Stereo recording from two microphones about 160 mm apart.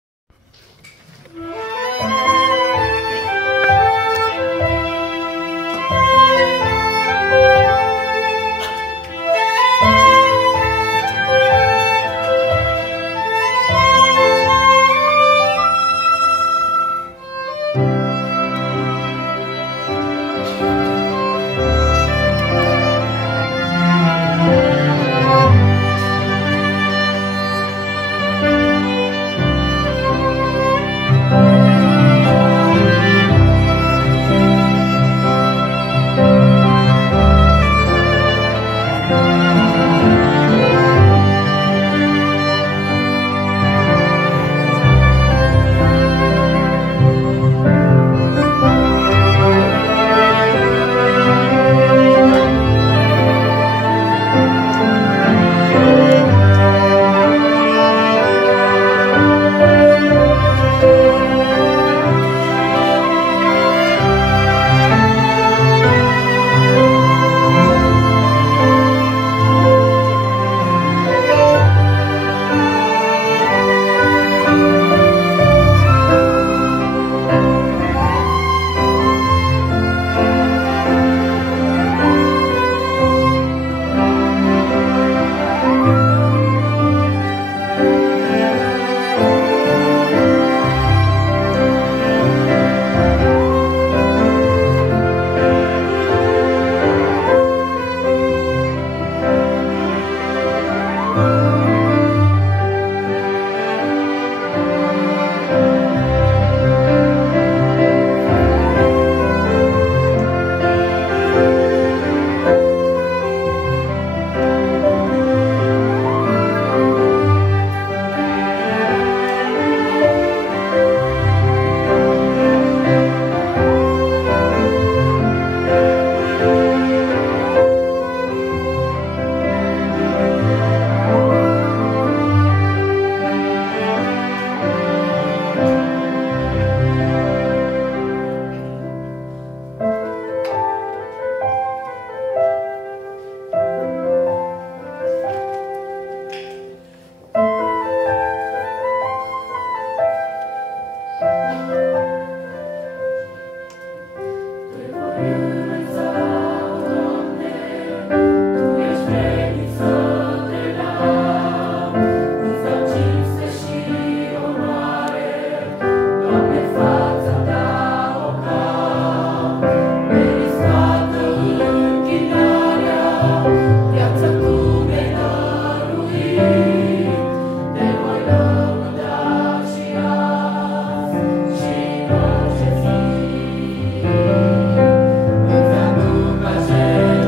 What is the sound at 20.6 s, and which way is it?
Music, 25° left (ahead or behind).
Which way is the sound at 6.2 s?
10° right (ahead or behind).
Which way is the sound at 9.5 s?
10° right (ahead or behind).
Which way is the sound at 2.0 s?
10° right (ahead or behind).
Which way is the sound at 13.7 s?
10° right (ahead or behind).